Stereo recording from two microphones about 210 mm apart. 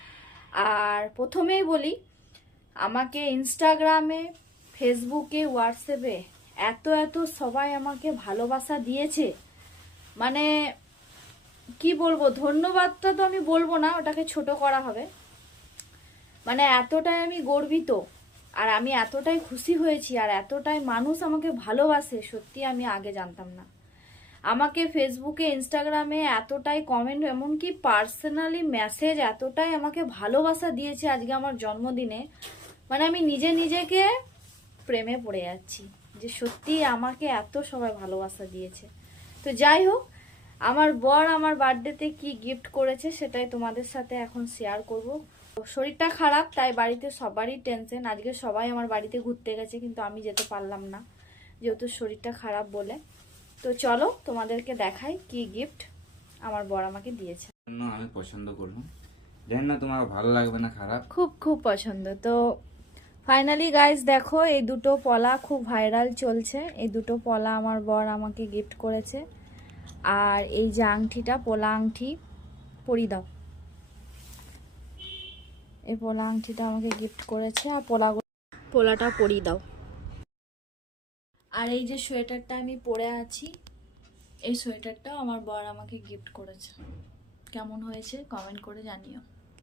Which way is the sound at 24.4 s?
5° left (ahead or behind).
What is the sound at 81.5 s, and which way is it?
A woman's voice, 20° left (ahead or behind).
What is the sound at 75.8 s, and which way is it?
A woman's voice, 20° left (ahead or behind).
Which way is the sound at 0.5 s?
5° left (ahead or behind).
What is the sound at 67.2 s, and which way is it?
A woman's voice, 10° left (ahead or behind).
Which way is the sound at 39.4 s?
10° left (ahead or behind).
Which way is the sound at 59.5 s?
25° left (ahead or behind).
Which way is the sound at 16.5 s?
10° left (ahead or behind).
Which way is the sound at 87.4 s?
15° left (ahead or behind).